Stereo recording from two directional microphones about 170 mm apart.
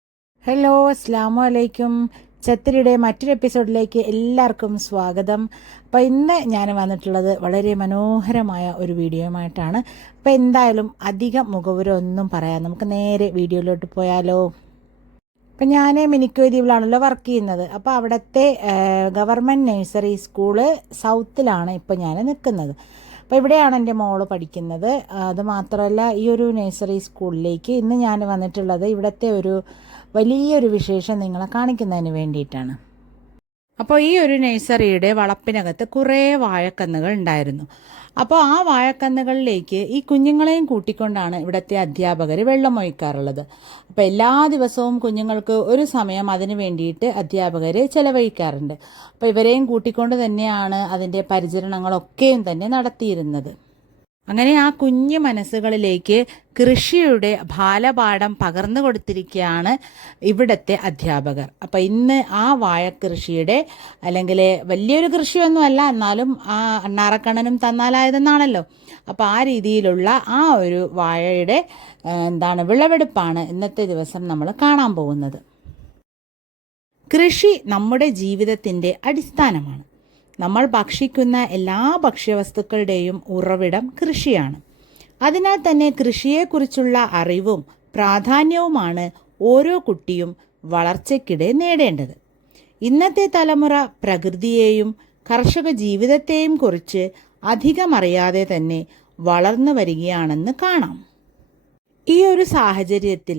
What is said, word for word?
Hello, അസ്സലാമു അലൈക്കും. ചത്തിരിയുടെ മറ്റൊരു എപ്പിസോഡിലേക്ക് എല്ലാവർക്കും സ്വാഗതം. അപ്പോൾ ഇന്ന് ഞാൻ വന്നിട്ടുള്ളത് വളരെ മനോഹരമായ ഒരു വീഡിയോയുമായിട്ടാണ്. അപ്പോൾ എന്തായാലും അധികം മുഖവുരം ഒന്നും പറയാം, നമുക്ക് നേരെ വീഡിയോയിലോട്ട് പോയാലോ. അപ്പം ഞാൻ മിനിക്കോദ്വീപിലാണല്ലോ വർക്ക് ചെയ്യുന്നത്. അപ്പോൾ അവിടുത്തെ ഗവൺമെൻറ് നഴ്സറി സ്കൂള് സൗത്തിലാണ് ഇപ്പോൾ ഞാൻ നിൽക്കുന്നത്. അപ്പോൾ ഇവിടെയാണ് എൻ്റെ മോള് പഠിക്കുന്നത്. അതുമാത്രമല്ല, ഈ ഒരു നഴ്സറി സ്കൂളിലേക്ക് ഇന്ന് ഞാൻ വന്നിട്ടുള്ളത് ഇവിടുത്തെ ഒരു വലിയൊരു വിശേഷം നിങ്ങളെ കാണിക്കുന്നതിന് വേണ്ടിയിട്ടാണ്. അപ്പോൾ ഈ ഒരു നഴ്സറിയുടെ വളപ്പിനകത്ത് കുറേ വാഴക്കന്നുകൾ ഉണ്ടായിരുന്നു. അപ്പോൾ ആ വാഴക്കന്നുകളിലേക്ക് ഈ കുഞ്ഞുങ്ങളെയും കൂട്ടിക്കൊണ്ടാണ് ഇവിടുത്തെ അധ്യാപകർ വെള്ളം ഒഴിക്കാറുള്ളത്. അപ്പോൾ എല്ലാ ദിവസവും കുഞ്ഞുങ്ങൾക്ക് ഒരു സമയം അതിന് വേണ്ടിയിട്ട് അധ്യാപകർ ചെലവഴിക്കാറുണ്ട്. അപ്പോൾ ഇവരെയും കൂട്ടിക്കൊണ്ട് തന്നെയാണ് അതിൻ്റെ പരിചരണങ്ങളൊക്കെയും തന്നെ നടത്തിയിരുന്നത്. അങ്ങനെ ആ കുഞ്ഞു മനസ്സുകളിലേക്ക് കൃഷിയുടെ ബാലപാഠം പകർന്നു കൊടുത്തിരിക്കുകയാണ് ഇവിടുത്തെ അധ്യാപകർ. അപ്പം ഇന്ന് ആ വാഴക്കൃഷിയുടെ, അല്ലെങ്കിൽ വലിയൊരു കൃഷിയൊന്നുമല്ല, എന്നാലും ആ അണ്ണാറക്കണ്ണനും തന്നാലായതെന്നാണല്ലോ, അപ്പോൾ ആ രീതിയിലുള്ള ആ ഒരു വാഴയുടെ എന്താണ് വിളവെടുപ്പാണ് ഇന്നത്തെ ദിവസം നമ്മൾ കാണാൻ പോകുന്നത്. കൃഷി നമ്മുടെ ജീവിതത്തിൻ്റെ അടിസ്ഥാനമാണ്. നമ്മൾ ഭക്ഷിക്കുന്ന എല്ലാ ഭക്ഷ്യവസ്തുക്കളുടെയും ഉറവിടം കൃഷിയാണ്. അതിനാൽ തന്നെ കൃഷിയെക്കുറിച്ചുള്ള അറിവും പ്രാധാന്യവുമാണ് ഓരോ കുട്ടിയും വളർച്ചയ്ക്കിടെ നേടേണ്ടത്. ഇന്നത്തെ തലമുറ പ്രകൃതിയെയും കർഷക ജീവിതത്തെയും കുറിച്ച് അധികം അറിയാതെ തന്നെ വളർന്നു വരികയാണെന്ന് കാണാം. ഈ ഒരു സാഹചര്യത്തിൽ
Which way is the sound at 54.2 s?
50° right (ahead or behind).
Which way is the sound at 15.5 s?
45° right (ahead or behind).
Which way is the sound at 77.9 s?
40° right (ahead or behind).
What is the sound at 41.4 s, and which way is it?
A woman's voice, 35° right (ahead or behind).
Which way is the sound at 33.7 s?
50° right (ahead or behind).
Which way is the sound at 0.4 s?
45° right (ahead or behind).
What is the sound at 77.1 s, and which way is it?
Speech, 45° right (ahead or behind).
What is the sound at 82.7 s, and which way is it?
A woman's voice, 35° right (ahead or behind).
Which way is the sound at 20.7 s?
30° right (ahead or behind).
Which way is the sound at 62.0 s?
40° right (ahead or behind).